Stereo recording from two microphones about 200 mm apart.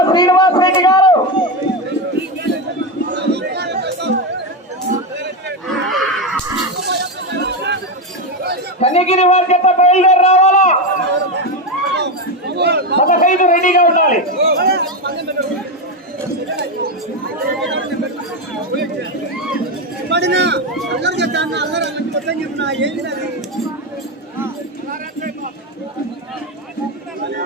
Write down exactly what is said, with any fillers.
శ్రీనివాస్ రెడ్డి గారు కనిగిరి వారి చేత బయలుదేరి రావాలా? పదహైదు రెడీగా ఉండాలి.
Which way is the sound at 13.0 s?
40° left (ahead or behind).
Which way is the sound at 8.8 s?
30° left (ahead or behind).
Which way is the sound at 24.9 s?
45° right (ahead or behind).